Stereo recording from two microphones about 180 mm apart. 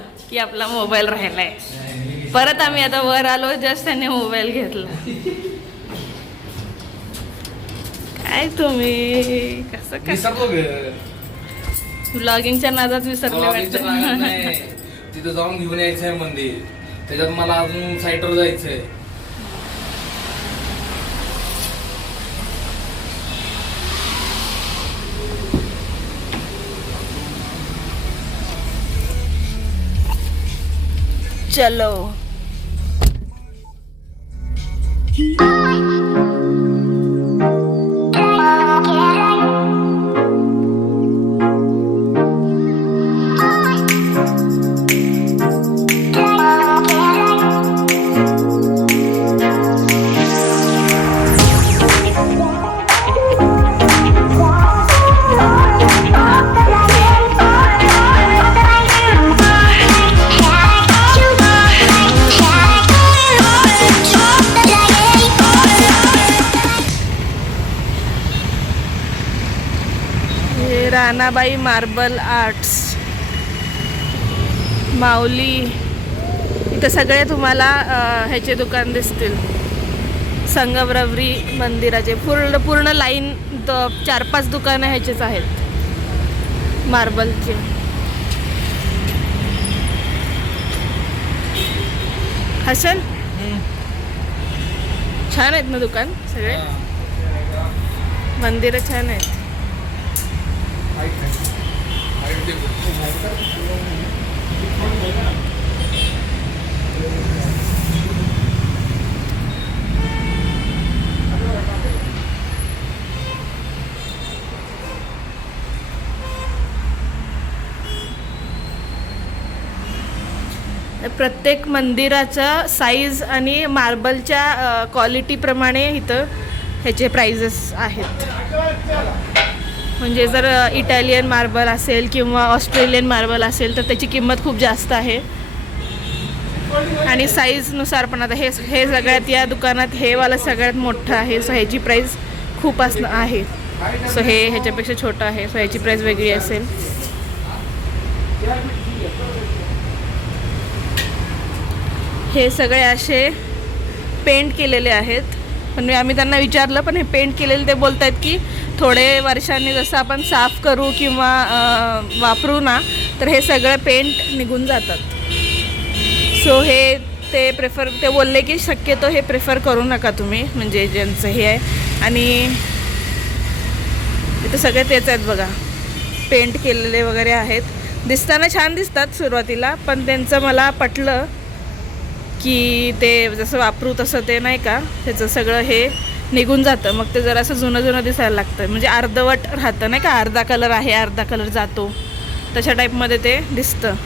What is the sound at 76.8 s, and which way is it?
A woman's voice, 10° right (ahead or behind).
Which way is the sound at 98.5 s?
5° right (ahead or behind).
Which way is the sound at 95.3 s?
30° right (ahead or behind).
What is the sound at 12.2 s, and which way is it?
A woman's voice, 5° right (ahead or behind).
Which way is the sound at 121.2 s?
10° right (ahead or behind).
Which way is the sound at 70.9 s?
5° right (ahead or behind).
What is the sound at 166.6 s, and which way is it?
Speech, 10° right (ahead or behind).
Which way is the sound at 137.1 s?
Centre (ahead or behind).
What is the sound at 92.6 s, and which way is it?
Speech, 5° right (ahead or behind).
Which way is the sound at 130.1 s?
5° right (ahead or behind).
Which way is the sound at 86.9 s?
25° right (ahead or behind).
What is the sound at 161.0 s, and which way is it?
Speech, 10° right (ahead or behind).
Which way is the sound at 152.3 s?
30° right (ahead or behind).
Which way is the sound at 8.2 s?
Centre (ahead or behind).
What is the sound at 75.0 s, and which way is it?
Speech, centre (ahead or behind).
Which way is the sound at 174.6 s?
10° right (ahead or behind).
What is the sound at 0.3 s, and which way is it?
A woman's voice, 5° left (ahead or behind).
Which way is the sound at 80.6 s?
10° right (ahead or behind).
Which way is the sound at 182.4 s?
5° right (ahead or behind).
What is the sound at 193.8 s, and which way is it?
Speech, 15° right (ahead or behind).